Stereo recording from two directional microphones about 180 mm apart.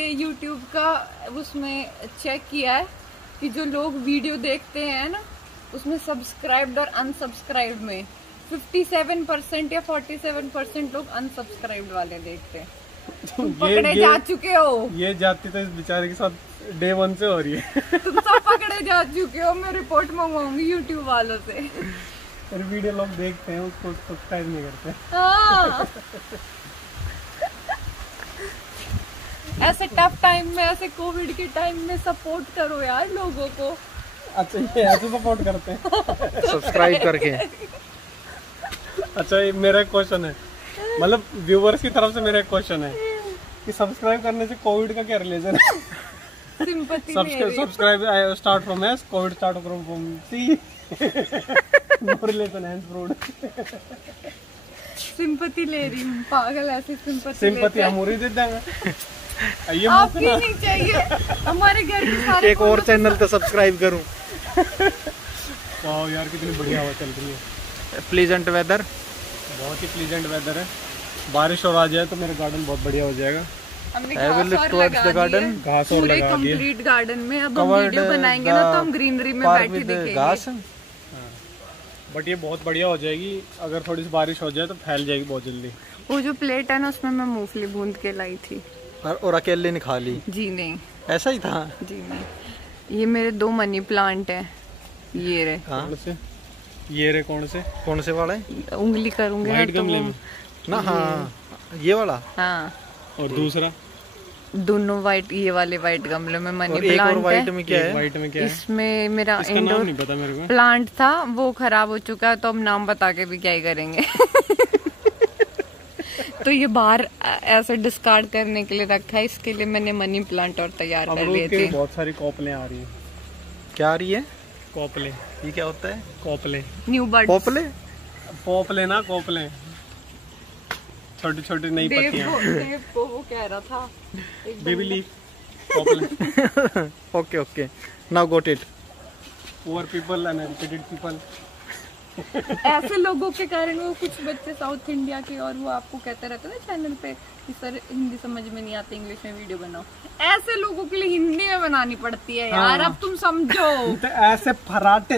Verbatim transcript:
YouTube का उसमें check किया है कि जो लोग वीडियो देखते हैं ना उसमें सब्सक्राइब्ड और अनसब्सक्राइब्ड में सत्तावन परसेंट या सैंतालीस परसेंट लोग अनसब्सक्राइब्ड वाले देखते हैं। तुम पकड़े जा चुके हो। ये जाती तो इस बेचारे के साथ डे वन से हो रही है। तुम सब पकड़े जा चुके हो। मैं रिपोर्ट मंगवाऊंगी यूट्यूब वालों से। और वीडियो लोग देखते हैं उसको सब्सक्राइब नहीं करते। हाँ। ऐसे टफ टाइम में, ऐसे कोविड के टाइम में सपोर्ट करो यार लोगों को। अच्छा ये ऐसे सपोर्ट करते हैं सब्सक्राइब करके। अच्छा ये मेरा क्वेश्चन है, मतलब व्यूवर्स की तरफ से मेरा एक क्वेश्चन है कि सब्सक्राइब करने से कोविड का क्या रिलेशन है? Sympathy subscribe start from S, Covid start from C. No relation hence fruit. Sympathy ले रही हूं, पागल ऐसे सिंपैथी सिंपैथी हम उरी दे देंगे। ये आपकी नहीं चाहिए, हमारे घर के सारे। एक और चैनल पे सब्सक्राइब करूं। वाह यार कितनी बढ़िया हवा चल रही है। प्लीजेंट वेदर, बहुत ही प्लीजेंट वेदर है। बारिश और आ जाए तो मेरा गार्डन बहुत बढ़िया हो जाएगा। हमने घास और लगा गार्डन, घास और लगा दिया कंप्लीट गार्डन में। अब हम वीडियो बनाएंगे ना तो हम ग्रीनरी में बैठे दिखेंगे। घास बट ये बहुत बढ़िया हो जाएगी। अगर थोड़ी सी बारिश हो जाए तो फैल जाएगी बहुत जल्दी। वो जो प्लेट है ना उसमें मैं मूंगफली भून के लाई थी और अकेले ने खा ली। जी नहीं, ऐसा ही था। जी नहीं, ये मेरे दो मनी प्लांट है। ये रहे। कौन से? ये रहे। कौन से कौन से वाला है? उंगली करूंगे वाइट गमले में ना। हाँ ये वाला। हाँ और दूसरा दोनों वाइट, ये वाले वाइट गमले में मनी प्लांट है। वाइट में क्या है? वाइट में क्या है? इसमें मेरा इंडोर नहीं पता मेरे को। प्लांट था वो खराब हो चुका है तो हम नाम बता के भी क्या ही करेंगे। तो ये बाहर ऐसे डिस्कार्ड करने के लिए रखा है। इसके लिए मैंने मनी प्लांट और तैयार कर लिए थे। बहुत सारी कोपले आ रही है। क्या आ रही है? कोपले। ये क्या होता है? कोपले। New birds. कोपले पोपले ना कोपले, छोटी छोटी नई पत्तियां। देव को वो कह रहा था baby leaf Kople. Okay okay now got it. Poor people and educated people. ऐसे लोगों के कारण वो कुछ बच्चे साउथ इंडिया के और वो आपको कहते रहते हैं ना चैनल पे कि सर हिंदी समझ में नहीं आती, इंग्लिश में वीडियो बनाओ। ऐसे लोगों के लिए हिंदी में बनानी पड़ती है यार। हाँ। अब तुम समझो। तो ऐसे फराटे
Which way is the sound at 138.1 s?
25° left (ahead or behind).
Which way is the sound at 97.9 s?
5° right (ahead or behind).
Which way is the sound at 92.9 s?
20° left (ahead or behind).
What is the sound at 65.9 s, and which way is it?
Speech, 10° right (ahead or behind).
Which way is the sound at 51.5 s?
10° left (ahead or behind).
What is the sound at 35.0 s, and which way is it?
Speech, 5° left (ahead or behind).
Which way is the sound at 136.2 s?
10° left (ahead or behind).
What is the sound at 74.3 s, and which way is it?
Speech, 65° left (ahead or behind).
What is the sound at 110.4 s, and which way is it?
Speech, 20° left (ahead or behind).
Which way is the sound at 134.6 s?
15° left (ahead or behind).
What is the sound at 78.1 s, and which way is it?
Speech, 20° left (ahead or behind).